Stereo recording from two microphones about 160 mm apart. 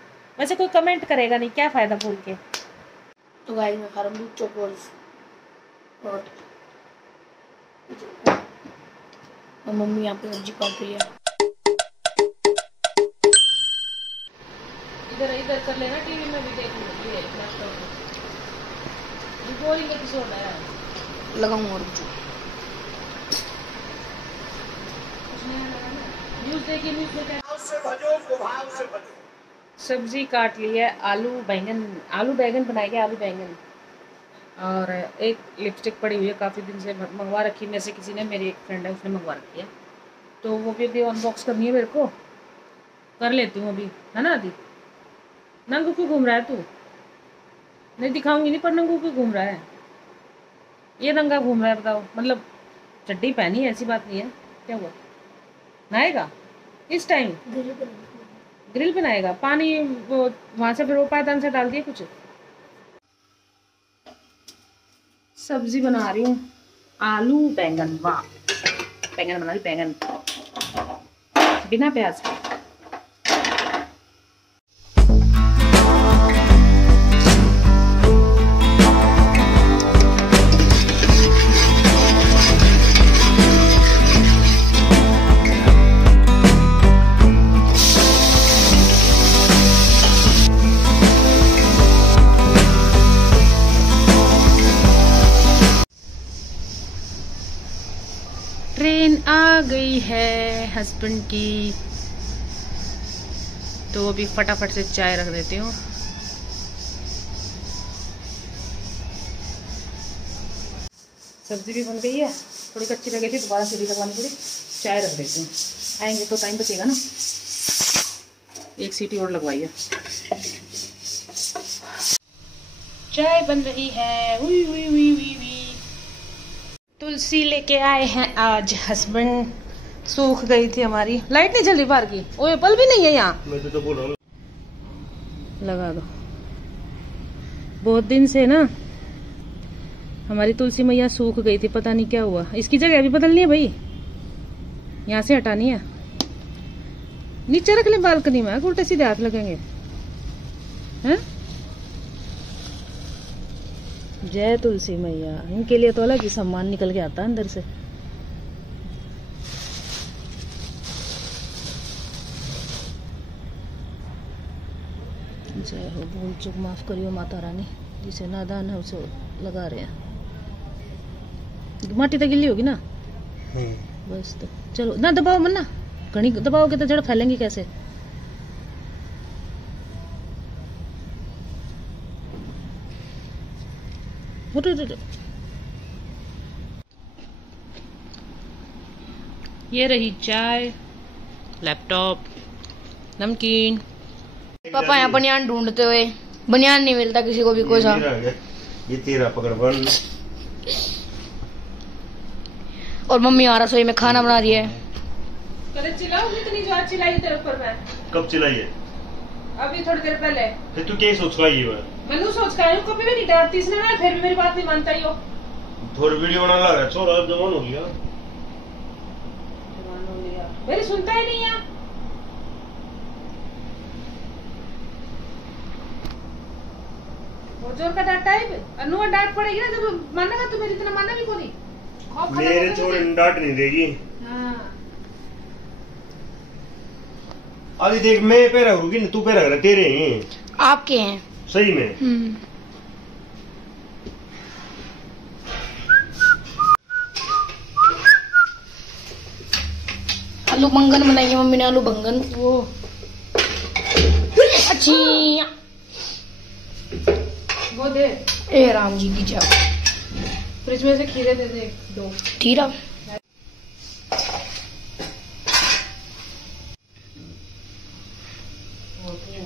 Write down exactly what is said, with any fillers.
वैसे कोई कमेंट करेगा नहीं, क्या फ़ायदा बोल के। तो गाइस मैं खा रहा हूँ चोकोज और मम्मी यहाँ पे सब्जी काट रही है। इधर इधर कर लेना, टीवी में भी देख लो, ये लैपटॉप में बोरिंग एपिसोड है, लगाऊंगा और कुछ न्यूज़ देखिए। न्यूज़ में क्या से भजो कुभाव से भजो। सब्जी काट ली है, आलू बैंगन, आलू बैंगन बनाएंगे, आलू बैंगन। और एक लिपस्टिक पड़ी हुई है, काफ़ी दिन से मंगवा रखी में से किसी ने, मेरी एक फ्रेंड है उसने मंगवा रखी है, तो वो भी अभी अनबॉक्स करनी है मेरे को, कर लेती हूँ अभी, है ना। आदि नंगू क्यों घूम रहा है तू? नहीं दिखाऊंगी नहीं, पर नंगू क्यों घूम रहा है? ये नंगा घूम रहा है, बताओ। मतलब चड्डी पहनी है, ऐसी बात नहीं है, क्या हुआ? नहाएगा इस टाइम? ग्रिल पे नहाएगा? पानी वो वहाँ से फिर वो पायदान से डाल दिए कुछ। सब्जी बना रही हूँ, आलू बैंगन। वाह, बैंगन बना रही, बैंगन बिना प्याज के। ट्रेन आ गई है हस्बैंड की, तो अभी फटाफट से चाय रख देती हूँ। सब्जी भी बन गई है, थोड़ी कच्ची लगी थी, दोबारा सीढ़ी लगवानी पड़ी। चाय रख देती हूँ, आएंगे तो टाइम बचेगा ना। एक सीटी और लगवाई है। चाय बन रही है। उई उई उई उई उई। तुलसी लेके आए हैं आज हस्बैंड, सूख गई थी हमारी। लाइट नहीं जल रही बाहर की, ओए बल्ब भी नहीं है यहाँ। मैं तो बोल रहा हूँ लगा दो। बहुत दिन से ना हमारी तुलसी मैया सूख गई थी, पता नहीं क्या हुआ। इसकी जगह भी बदलनी है भाई, यहाँ से हटानी है। नीचे रख ले बालकनी में, उल्टे सीधे हाथ लगेंगे। हैं? जय तुलसी मैया, इनके लिए तो अलग ही सम्मान निकल के आता है अंदर से। जय हो, भूल चूक माफ करियो माता रानी, जिसे नादान है उसे लगा रहे हैं। माटी तो गिल्ली होगी ना, बस। तो चलो ना दबाओ मन ना, घनी दबाओगे तो जड़ फैलेंगी कैसे। ये रही चाय, लैपटॉप, नमकीन। पापा यहाँ बनियान ढूंढते हुए, बनियान नहीं मिलता किसी को भी। कोई सा ये तेरा पकड़ बन। और मम्मी आ रसोई में खाना बना रही है। कल चिल्लाओ इतनी जो चिल्लाई तेरे ऊपर मैं। कब चिल्लाई है? अभी थोड़ी देर पहले। फिर तू क्या सोच रही है? मैंने सोच कर आया, कभी भी नहीं डरती इसने, मैं फिर भी मेरी बात नहीं मानता ही हो। थोड़ी वीडियो बना लगा, छोरा जवान हो गया। जवान हो गया, मेरी सुनता ही नहीं है। वो जोर का डांटा है, अनुआ डांट पड़ेगी ना जब मानेगा। तो मेरी इतना मानना भी कोई नहीं। मेरे छोरे डांट नहीं देगी। हाँ। अभी देख, मैं पैरा होगी ना, तू पैरा कर, तेरे हैं। आपके हैं सही में। आलू बैंगन बनाएंगे मम्मी ने, आलू बैंगन। वो अच्छी वो दे। ए राम जी की जय। फ्रिज में से खीरे दे दे दो। खीरा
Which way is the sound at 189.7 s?
5° left (ahead or behind).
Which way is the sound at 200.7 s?
25° right (ahead or behind).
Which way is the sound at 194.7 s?
Centre (ahead or behind).